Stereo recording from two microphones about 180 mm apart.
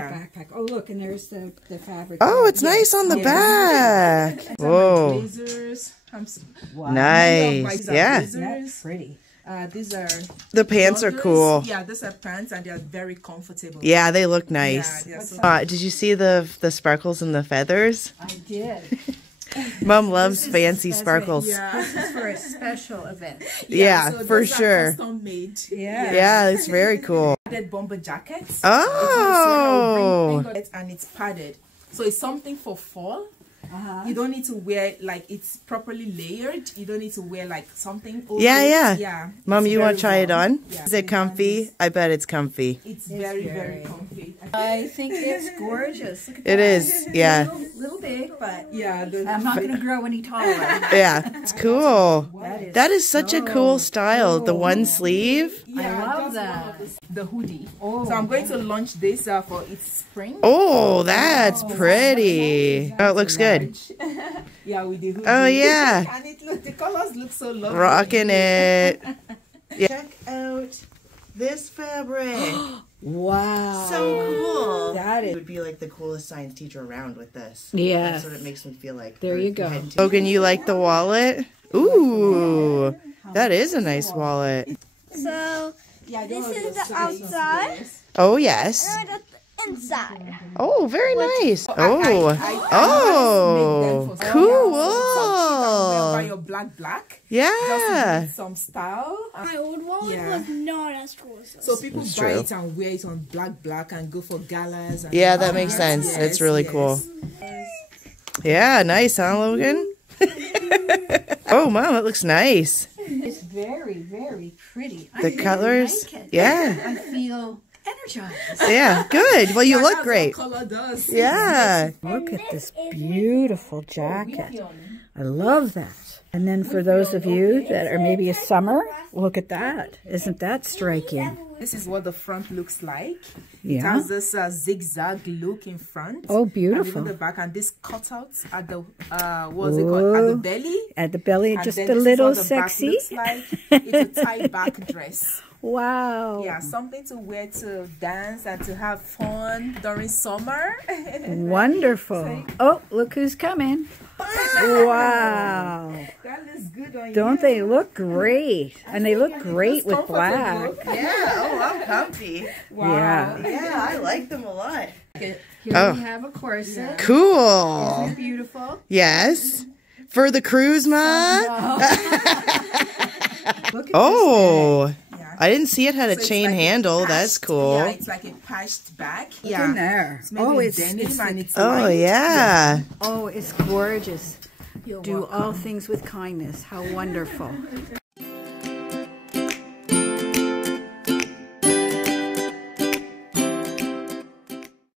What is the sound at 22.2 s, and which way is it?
Speech, centre (ahead or behind).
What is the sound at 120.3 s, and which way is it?
Speech, 90° right.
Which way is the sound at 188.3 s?
Centre (ahead or behind).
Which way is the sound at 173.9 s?
Centre (ahead or behind).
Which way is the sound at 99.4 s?
50° right (ahead or behind).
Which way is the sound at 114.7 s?
5° right (ahead or behind).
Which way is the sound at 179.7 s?
60° right (ahead or behind).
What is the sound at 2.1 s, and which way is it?
Speech, 20° right (ahead or behind).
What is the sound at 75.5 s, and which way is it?
Speech, centre (ahead or behind).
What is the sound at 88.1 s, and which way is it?
A child's voice, 5° right (ahead or behind).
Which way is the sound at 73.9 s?
5° left (ahead or behind).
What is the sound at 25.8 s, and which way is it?
Speech, centre (ahead or behind).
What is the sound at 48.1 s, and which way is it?
A woman's voice, 15° right (ahead or behind).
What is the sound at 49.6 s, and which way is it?
A woman's voice, 5° right (ahead or behind).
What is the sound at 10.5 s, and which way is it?
Speech, centre (ahead or behind).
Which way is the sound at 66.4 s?
35° left (ahead or behind).